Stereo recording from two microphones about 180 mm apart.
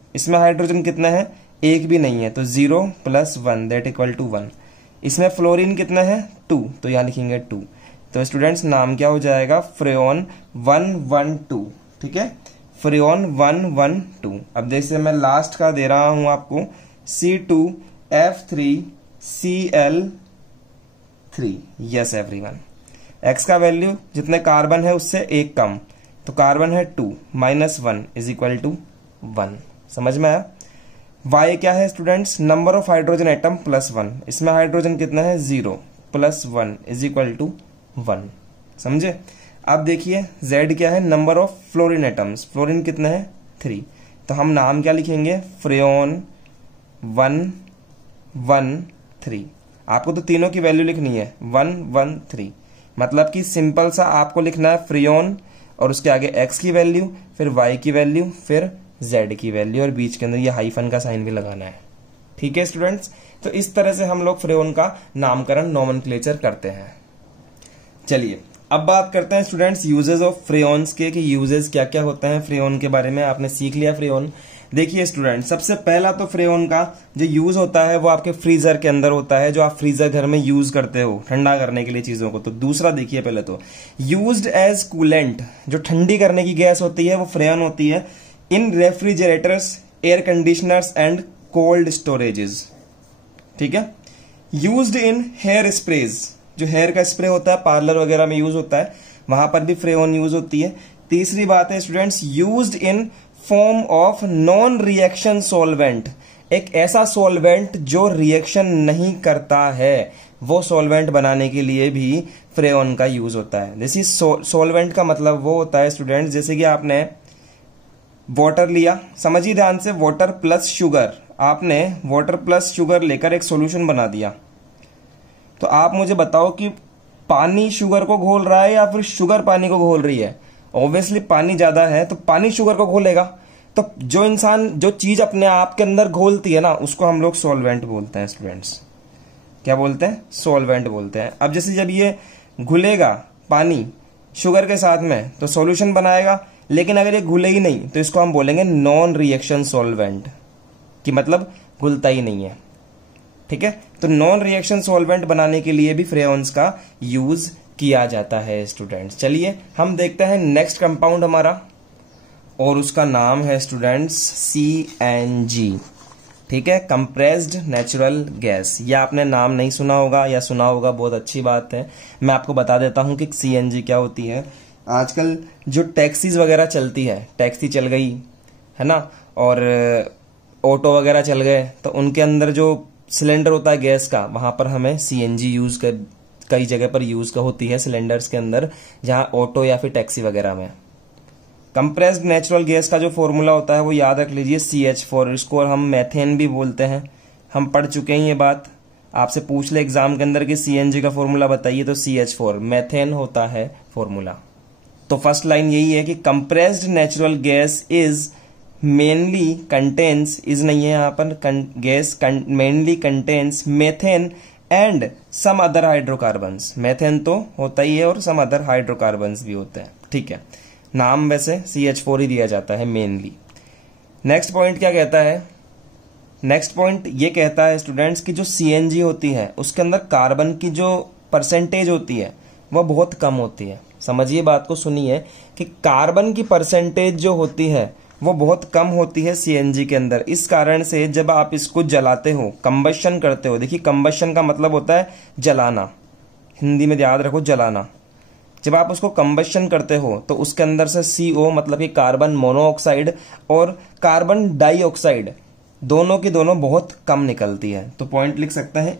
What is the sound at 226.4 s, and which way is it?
Speech, 50° right (ahead or behind).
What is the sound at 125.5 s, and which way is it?
A man's voice, 45° right (ahead or behind).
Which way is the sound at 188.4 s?
45° right (ahead or behind).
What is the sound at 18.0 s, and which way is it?
Speech, 35° right (ahead or behind).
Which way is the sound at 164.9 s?
45° right (ahead or behind).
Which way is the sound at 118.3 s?
45° right (ahead or behind).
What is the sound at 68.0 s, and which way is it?
Speech, 40° right (ahead or behind).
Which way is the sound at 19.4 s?
45° right (ahead or behind).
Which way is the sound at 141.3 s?
50° right (ahead or behind).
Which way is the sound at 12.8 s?
45° right (ahead or behind).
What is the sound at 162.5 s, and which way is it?
Speech, 60° right (ahead or behind).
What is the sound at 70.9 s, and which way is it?
Speech, 50° right (ahead or behind).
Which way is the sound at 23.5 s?
45° right (ahead or behind).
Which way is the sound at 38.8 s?
50° right (ahead or behind).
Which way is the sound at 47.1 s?
50° right (ahead or behind).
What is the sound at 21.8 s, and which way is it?
Speech, 45° right (ahead or behind).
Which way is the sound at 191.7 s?
40° right (ahead or behind).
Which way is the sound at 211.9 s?
45° right (ahead or behind).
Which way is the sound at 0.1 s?
45° right (ahead or behind).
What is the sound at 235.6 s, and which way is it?
Speech, 40° right (ahead or behind).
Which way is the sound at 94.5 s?
50° right (ahead or behind).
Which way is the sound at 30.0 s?
45° right (ahead or behind).